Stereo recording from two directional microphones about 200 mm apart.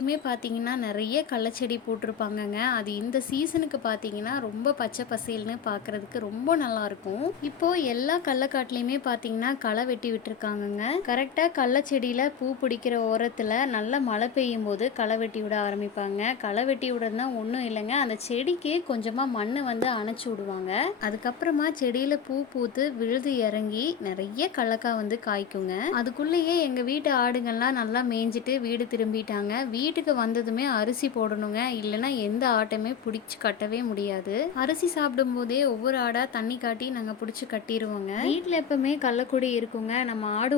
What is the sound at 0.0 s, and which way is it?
A woman's voice, 50° left (ahead or behind).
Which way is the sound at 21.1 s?
45° left (ahead or behind).